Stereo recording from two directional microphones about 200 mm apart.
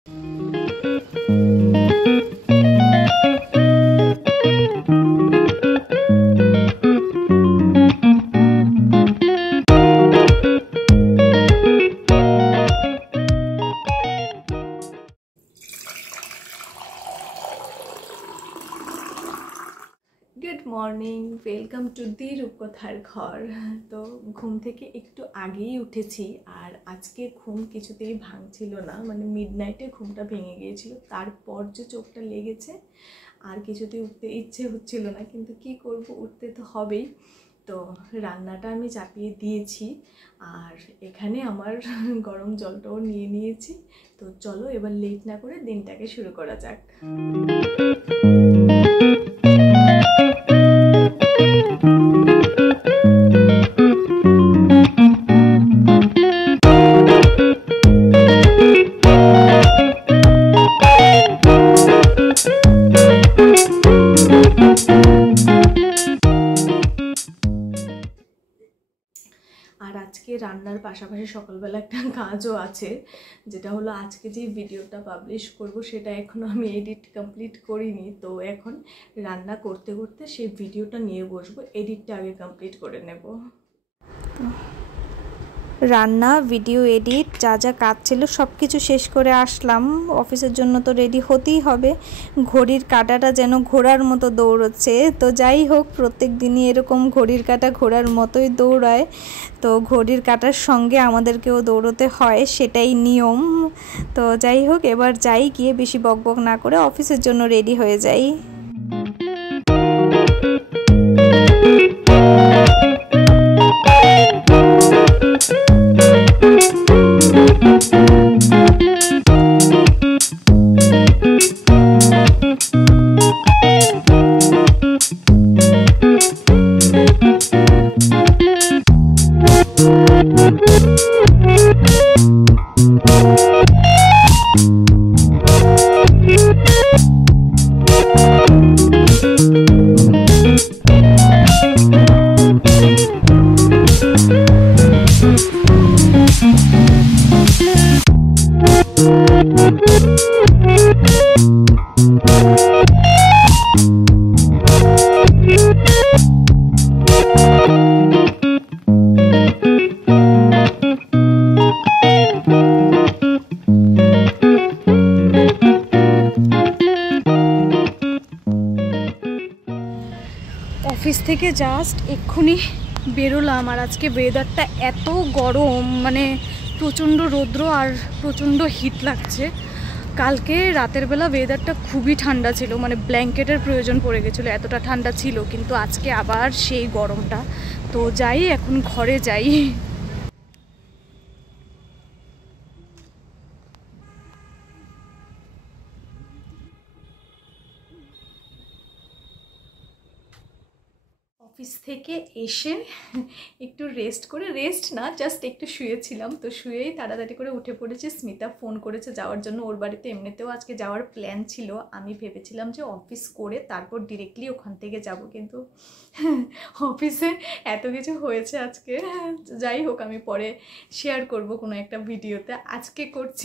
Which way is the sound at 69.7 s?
Centre (ahead or behind).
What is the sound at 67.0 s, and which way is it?
Music, centre (ahead or behind).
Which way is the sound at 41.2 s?
Centre (ahead or behind).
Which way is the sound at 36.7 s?
Centre (ahead or behind).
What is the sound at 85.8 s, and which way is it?
A woman's voice, 50° right (ahead or behind).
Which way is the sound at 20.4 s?
5° left (ahead or behind).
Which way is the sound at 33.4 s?
5° left (ahead or behind).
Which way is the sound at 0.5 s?
Centre (ahead or behind).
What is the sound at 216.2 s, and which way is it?
Speech, centre (ahead or behind).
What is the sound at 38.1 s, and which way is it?
Speech, centre (ahead or behind).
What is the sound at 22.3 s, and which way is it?
Speech, centre (ahead or behind).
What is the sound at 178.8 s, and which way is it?
Speech, centre (ahead or behind).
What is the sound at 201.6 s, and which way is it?
Speech, centre (ahead or behind).